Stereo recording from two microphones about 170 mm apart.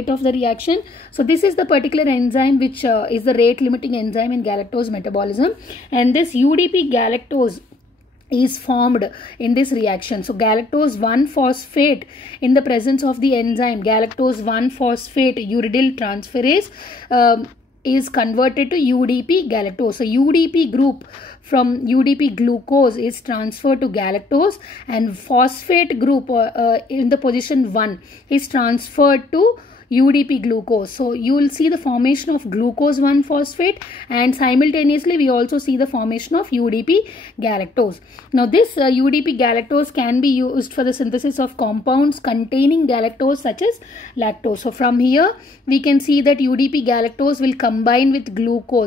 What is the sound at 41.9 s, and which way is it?
Speech, 30° left (ahead or behind).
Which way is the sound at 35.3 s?
60° left (ahead or behind).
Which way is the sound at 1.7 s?
30° left (ahead or behind).